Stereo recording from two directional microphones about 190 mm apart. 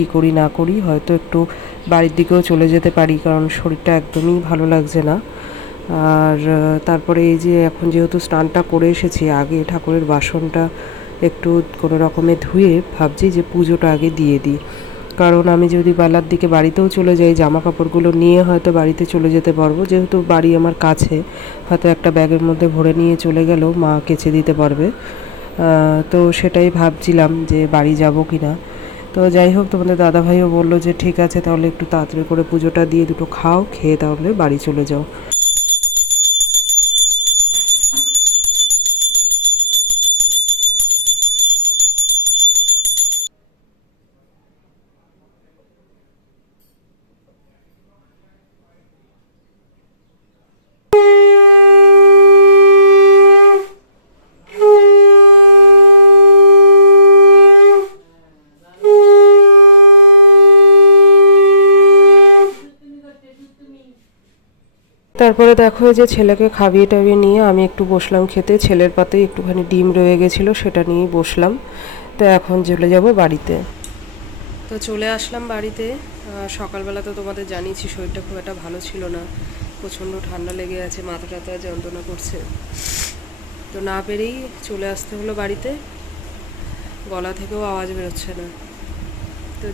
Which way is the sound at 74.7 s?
5° right (ahead or behind).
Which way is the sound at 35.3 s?
10° left (ahead or behind).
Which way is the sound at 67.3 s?
40° left (ahead or behind).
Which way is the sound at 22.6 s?
40° left (ahead or behind).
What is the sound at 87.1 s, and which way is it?
Speech, centre (ahead or behind).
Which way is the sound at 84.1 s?
Centre (ahead or behind).